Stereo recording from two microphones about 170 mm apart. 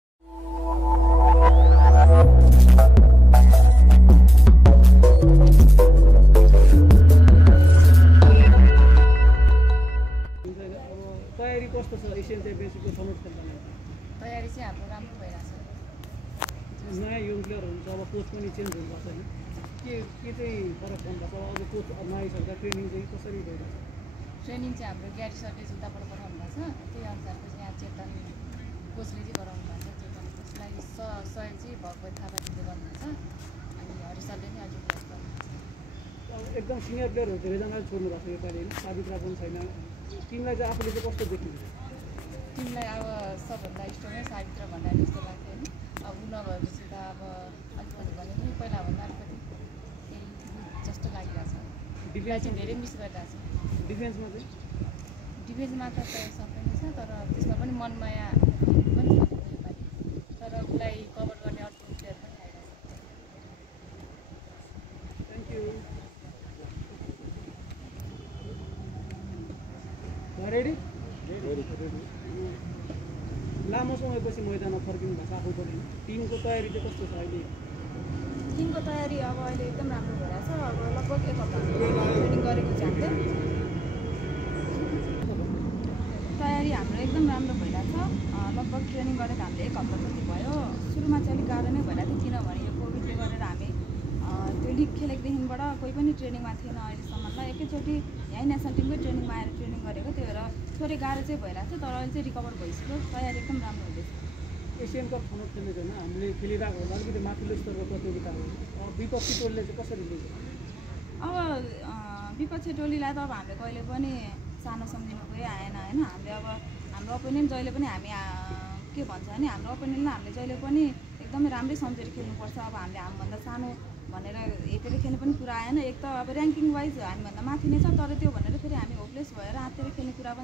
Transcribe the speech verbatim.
तयारी कस्तो छ एसियन च्याम्पियनसिपको छनौट खेल्दा? तयारी चाहिँ हाम्रो राम्रो भइरहेछ। नयाँ यङ प्लेयरहरू छ, अब कोच पनि चेन्ज हुनुभएको छैन, के के चाहिँ फरक भन्नुभएको छ? अब कोच नआइसक्दा ट्रेनिङ चाहिँ कसरी भइरहेछ? ट्रेनिङ चाहिँ हाम्रो ग्यारी सरले उताबाट पठाउनु भएको छ, त्यही अनुसारको चाहिँ यहाँ चेतन कोचले चाहिँ गराउनु भएको छ। चेतन कोचलाई स सहयोग चाहिँ भगवत थापाले गर्नुहुन्छ अनि हरि सरले नै अझै प्रयास गर्नुहुन्छ। अब एकदम सिनियर प्लेयरहरू धेरैजनाले छोड्नु भएको छ योपालि, साबित्रा पनि छैन। टिमलाई चाहिँ आफूले चाहिँ कस्तो देखिन्छ? टिमलाई अब सबभन्दा स्ट्रङै साबित्रा भन्दा जस्तो लाग्थ्यो नि। अब ऊ नभएपछि त अब अलिकति भने पनि पहिलाभन्दा अलिकति केही जस्तो लागिरहेछ। डिफेन्स चाहिँ धेरै मिस गरिरहेछ। डिफेन्समा चाहिँ डिफेन्समा त सबै नै छ, तर त्यसमा पनि मनमाया पनि छ योपालि, तर उसलाई कभर गर्ने अर्को प्लेयर पनि आइरहेछ। Thank you. रेडी? लामो समयपछि मैदानमा फर्किनु भएको आफू पनि, टिमको तयारी चाहिँ कस्तो छ अहिले? टिमको तयारी अब अहिले एकदम राम्रो भइरहेछ। अब लगभग एक हप्ता ट्रेनिङ गरेको छ हामीले। तयारी हाम्रो एकदम राम्रो भइरहेछ। लगभग ट्रेनिङ गरेको हामीले एक हप्ता जति भयो। सुरुमा चाहिँ अलिक गाह्रो नै भइरहेको थियो, किनभने यो कोभिडले गरेर हामी त्यो लिग खेलेकोदेखिबाट कोही पनि ट्रेनिङमा थिएन अहिलेसम्मलाई। एकैचोटि यहीँ नेसनल टिमकै ट्रेनिङमा आएर ट्रेनिङ गरेको, त्यही भएर थोरै गाह्रो चाहिँ भइरहेको थियो, तर अहिले चाहिँ रिकभर भइसक्यो। तयारी एकदम राम्रो हुँदैछ। एसियन कप छनौट खेल्ने छैन, हामीले खेलिरहेको होला, अलिकति माथिल्लो स्तरको प्रतियोगिता हो। विपक्षी टोलीले चाहिँ कसरी लिन्छ? अब विपक्षी टोलीलाई त अब हामीले कहिले पनि सानो सम्झिनु कोही आएन होइन। हामीले अब हाम्रो ओपोनेन्ट जहिले पनि हामी के भन्छ भने हाम्रो ओपोनेन्टलाई हामीले जहिले पनि एकदमै राम्रै सम्झेर खेल्नुपर्छ। अब हामीले हामीभन्दा सानो भनेर हेपेर खेल्ने पनि कुरा आएन। एक त अब ऱ्याङ्किङ वाइज हामीभन्दा माथि नै छ, तर त्यो भनेर फेरि हामी होपलेस भएर आत्तिएर खेल्ने कुरा पनि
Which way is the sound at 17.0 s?
55° left (ahead or behind).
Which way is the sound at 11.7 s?
55° left (ahead or behind).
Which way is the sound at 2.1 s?
Centre (ahead or behind).